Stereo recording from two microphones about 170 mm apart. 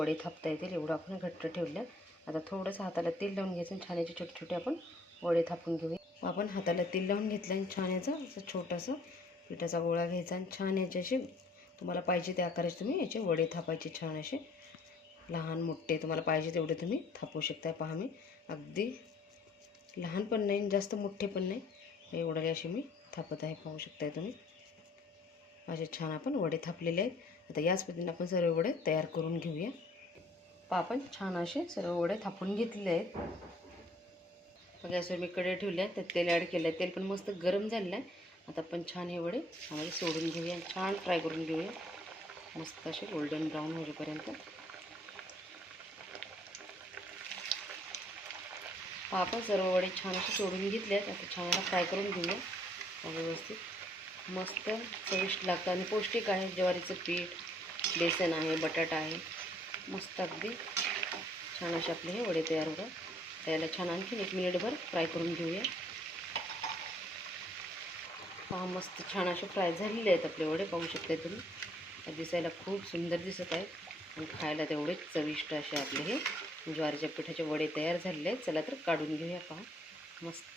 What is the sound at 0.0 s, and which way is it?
Speech, 5° left (ahead or behind).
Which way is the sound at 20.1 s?
60° left (ahead or behind).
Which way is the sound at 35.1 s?
5° left (ahead or behind).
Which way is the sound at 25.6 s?
60° left (ahead or behind).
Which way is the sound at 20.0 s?
65° left (ahead or behind).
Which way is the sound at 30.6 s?
Centre (ahead or behind).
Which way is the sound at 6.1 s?
60° left (ahead or behind).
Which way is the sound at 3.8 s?
5° right (ahead or behind).